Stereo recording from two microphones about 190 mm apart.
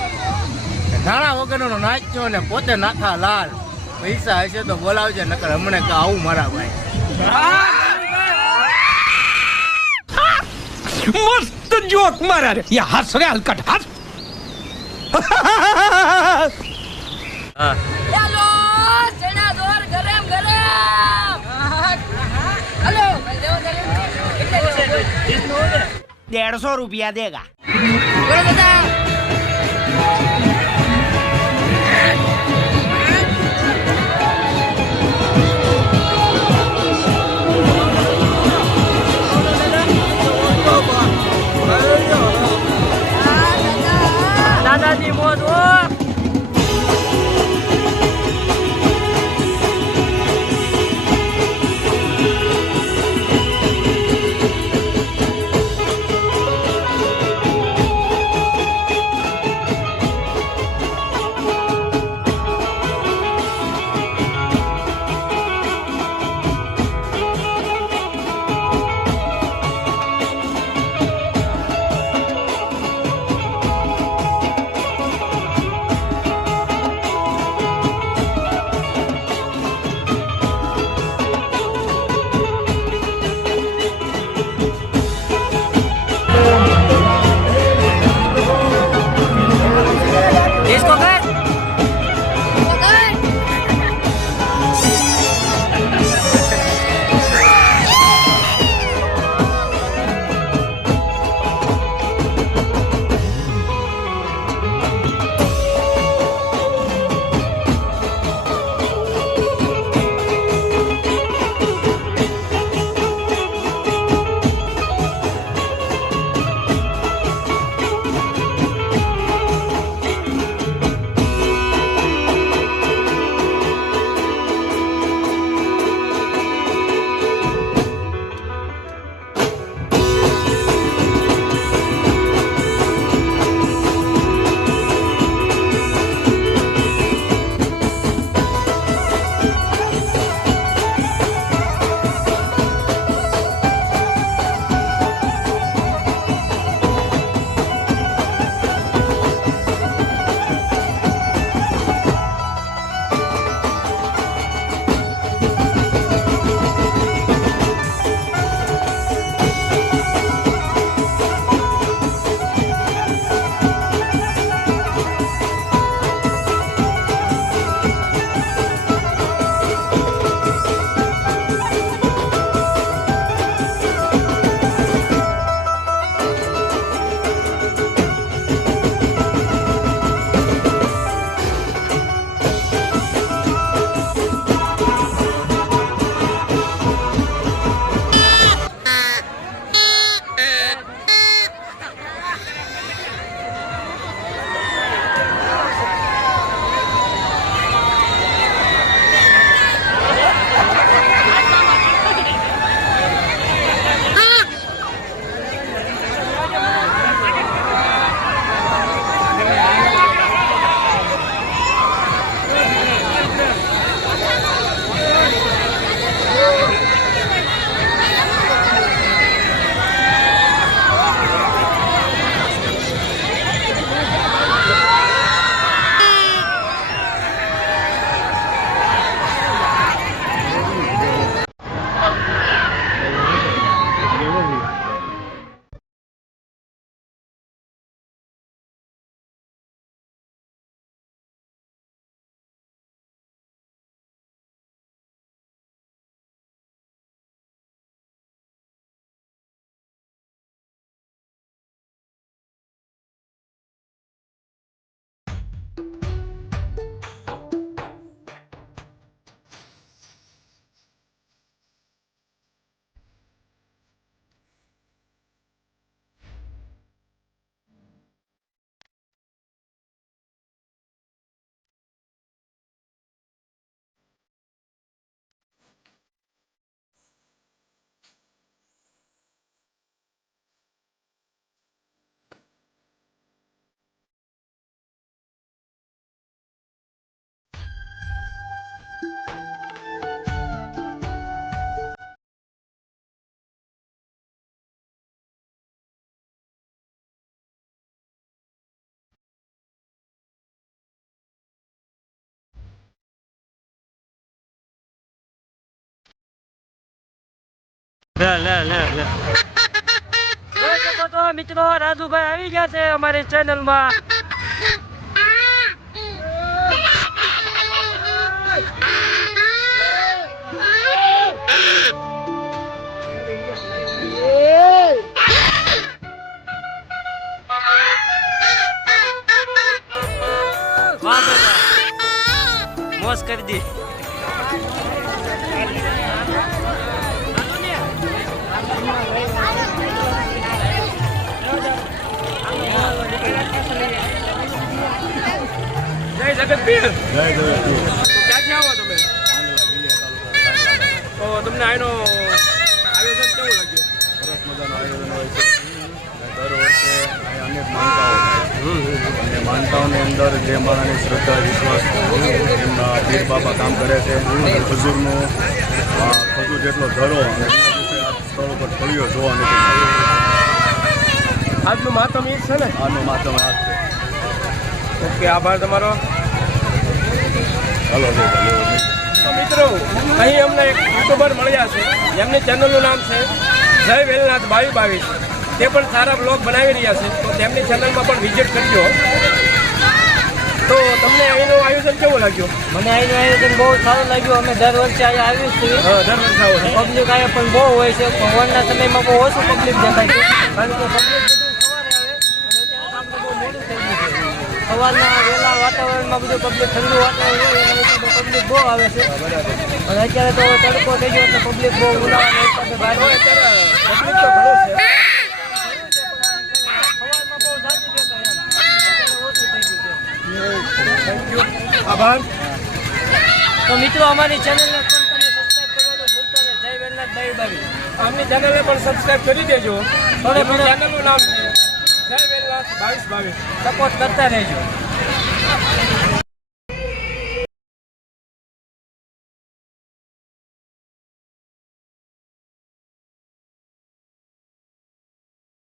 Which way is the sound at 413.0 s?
25° left (ahead or behind).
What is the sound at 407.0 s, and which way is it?
Speech, 20° left (ahead or behind).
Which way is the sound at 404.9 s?
15° left (ahead or behind).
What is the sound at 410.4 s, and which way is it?
Speech, 60° left (ahead or behind).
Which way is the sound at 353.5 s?
15° right (ahead or behind).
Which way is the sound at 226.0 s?
40° left (ahead or behind).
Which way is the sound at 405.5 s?
Centre (ahead or behind).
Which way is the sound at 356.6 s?
45° right (ahead or behind).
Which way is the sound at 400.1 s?
Centre (ahead or behind).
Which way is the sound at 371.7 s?
15° left (ahead or behind).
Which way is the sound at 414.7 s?
60° left (ahead or behind).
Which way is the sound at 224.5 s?
5° right (ahead or behind).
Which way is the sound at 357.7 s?
15° right (ahead or behind).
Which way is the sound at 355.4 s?
55° right (ahead or behind).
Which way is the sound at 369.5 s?
5° right (ahead or behind).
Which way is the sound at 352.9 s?
20° right (ahead or behind).